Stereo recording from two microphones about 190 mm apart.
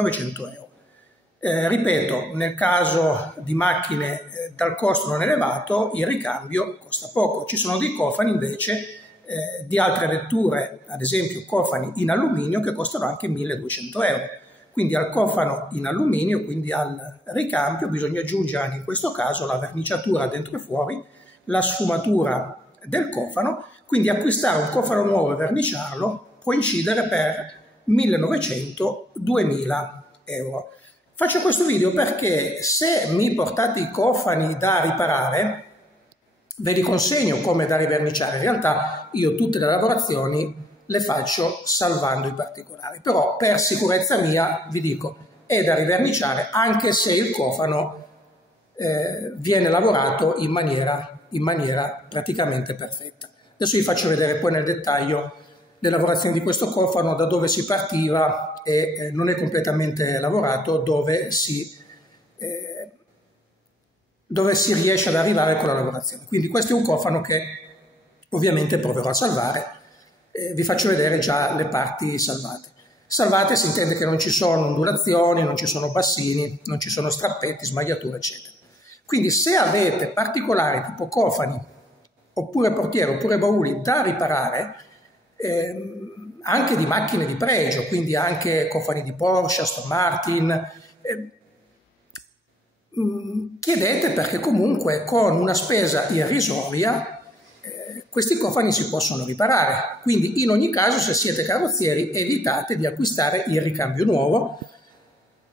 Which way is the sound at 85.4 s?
15° left (ahead or behind).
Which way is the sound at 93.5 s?
15° left (ahead or behind).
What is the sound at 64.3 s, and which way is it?
A man's voice, 20° left (ahead or behind).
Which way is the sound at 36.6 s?
20° left (ahead or behind).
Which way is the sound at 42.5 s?
20° left (ahead or behind).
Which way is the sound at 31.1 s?
10° left (ahead or behind).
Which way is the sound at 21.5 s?
10° left (ahead or behind).